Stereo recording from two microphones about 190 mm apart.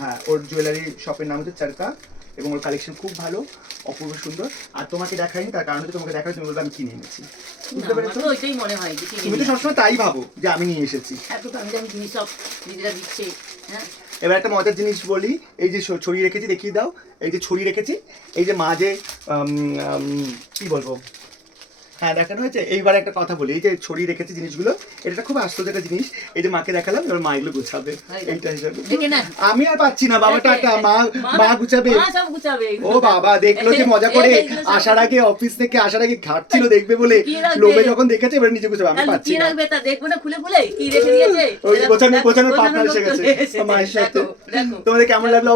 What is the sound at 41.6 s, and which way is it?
A man's voice, 25° right (ahead or behind).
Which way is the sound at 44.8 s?
25° right (ahead or behind).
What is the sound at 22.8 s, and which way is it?
A man's voice, 40° right (ahead or behind).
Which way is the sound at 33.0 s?
30° right (ahead or behind).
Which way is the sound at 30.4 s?
30° right (ahead or behind).